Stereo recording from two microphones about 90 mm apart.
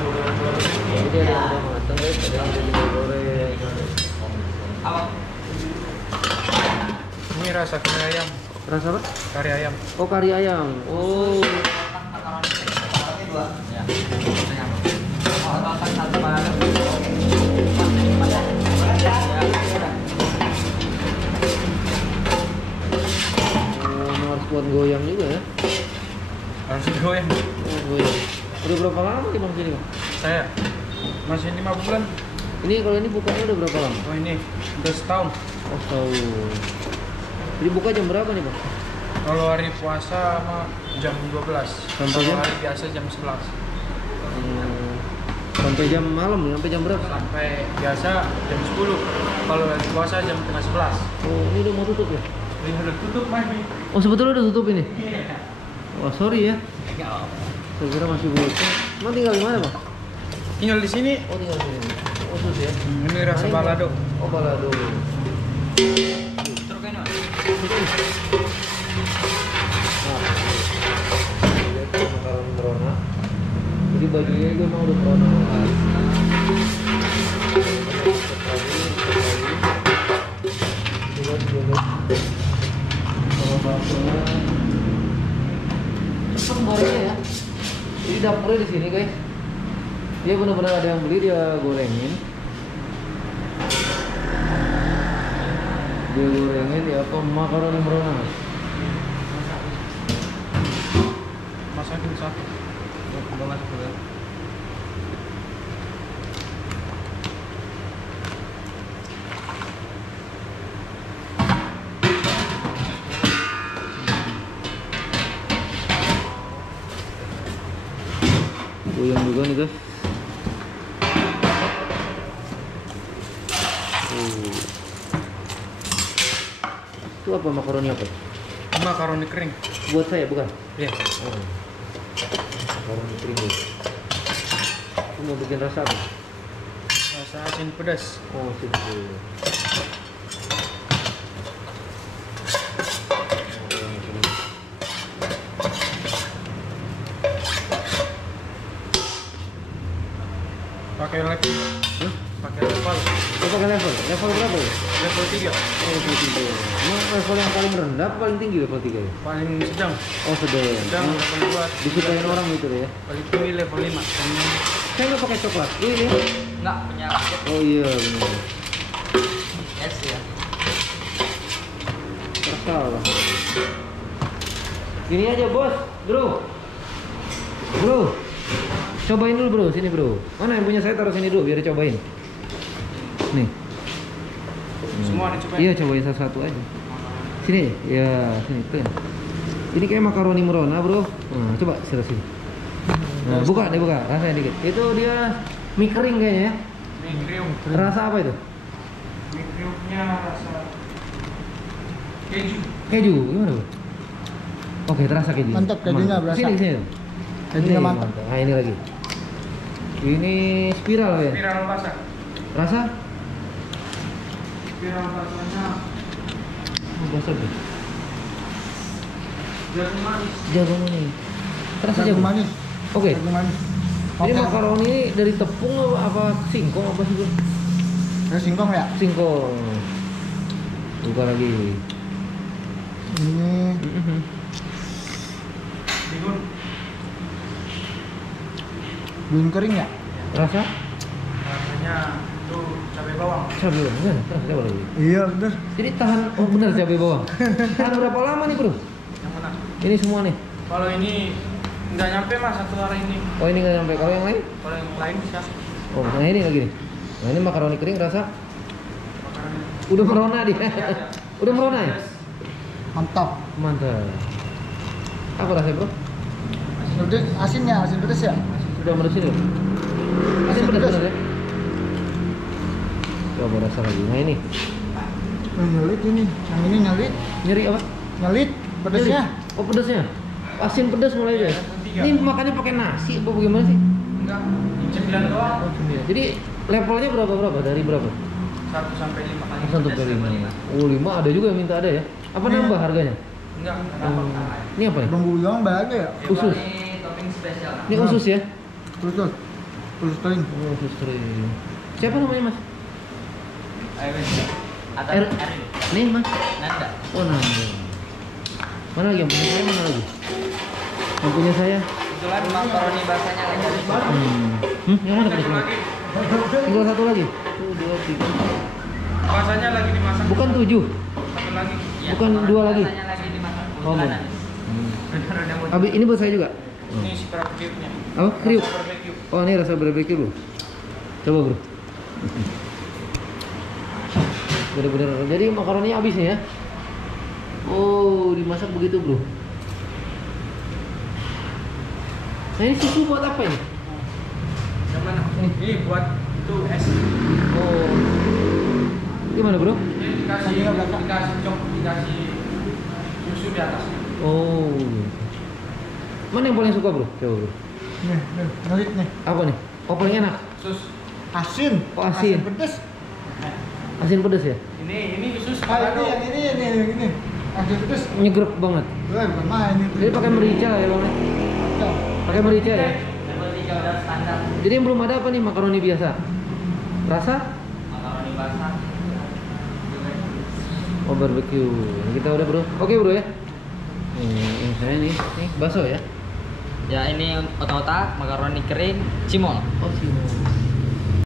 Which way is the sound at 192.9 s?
15° right (ahead or behind).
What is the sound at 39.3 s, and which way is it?
Speech, 5° right (ahead or behind).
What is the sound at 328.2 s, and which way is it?
Speech, 20° right (ahead or behind).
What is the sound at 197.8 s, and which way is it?
Speech, 30° right (ahead or behind).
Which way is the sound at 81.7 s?
Centre (ahead or behind).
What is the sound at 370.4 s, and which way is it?
Speech, 30° right (ahead or behind).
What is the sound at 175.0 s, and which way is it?
Speech, 25° right (ahead or behind).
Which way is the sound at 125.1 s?
10° right (ahead or behind).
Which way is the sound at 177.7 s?
20° right (ahead or behind).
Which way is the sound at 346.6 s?
10° right (ahead or behind).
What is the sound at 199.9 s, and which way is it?
Speech, 15° right (ahead or behind).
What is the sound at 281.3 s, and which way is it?
Speech, 15° right (ahead or behind).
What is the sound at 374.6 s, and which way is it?
Speech, 40° right (ahead or behind).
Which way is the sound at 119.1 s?
10° right (ahead or behind).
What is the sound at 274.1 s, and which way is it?
Speech, 25° right (ahead or behind).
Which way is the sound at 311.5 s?
25° right (ahead or behind).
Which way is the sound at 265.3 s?
30° right (ahead or behind).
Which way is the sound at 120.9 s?
10° right (ahead or behind).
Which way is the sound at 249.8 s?
30° right (ahead or behind).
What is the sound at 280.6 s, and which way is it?
Speech, 30° right (ahead or behind).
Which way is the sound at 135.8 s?
5° right (ahead or behind).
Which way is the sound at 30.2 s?
10° right (ahead or behind).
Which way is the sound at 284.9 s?
15° right (ahead or behind).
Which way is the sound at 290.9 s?
30° right (ahead or behind).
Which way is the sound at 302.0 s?
30° right (ahead or behind).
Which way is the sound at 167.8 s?
10° right (ahead or behind).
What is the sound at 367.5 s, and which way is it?
Speech, 5° right (ahead or behind).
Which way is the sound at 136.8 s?
Centre (ahead or behind).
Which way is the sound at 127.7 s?
5° right (ahead or behind).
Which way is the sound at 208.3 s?
30° right (ahead or behind).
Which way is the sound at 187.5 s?
30° right (ahead or behind).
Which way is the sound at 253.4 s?
30° right (ahead or behind).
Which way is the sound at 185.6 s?
25° right (ahead or behind).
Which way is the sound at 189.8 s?
30° right (ahead or behind).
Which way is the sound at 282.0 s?
25° right (ahead or behind).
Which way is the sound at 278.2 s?
Centre (ahead or behind).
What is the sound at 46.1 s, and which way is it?
Speech, 30° right (ahead or behind).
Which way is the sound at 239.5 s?
10° right (ahead or behind).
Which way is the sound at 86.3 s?
5° left (ahead or behind).